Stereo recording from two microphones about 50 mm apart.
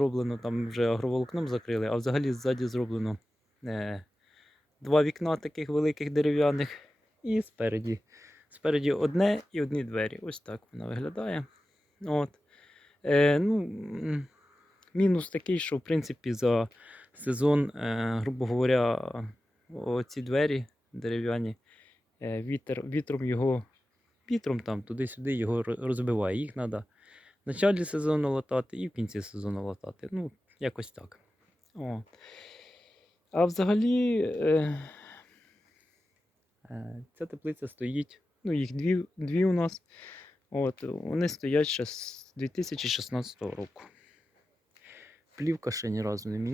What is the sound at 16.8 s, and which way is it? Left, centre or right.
Speech, right.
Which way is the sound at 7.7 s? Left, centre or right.
Right.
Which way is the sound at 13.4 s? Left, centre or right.
Centre.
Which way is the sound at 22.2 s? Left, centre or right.
Left.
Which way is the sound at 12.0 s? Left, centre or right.
Centre.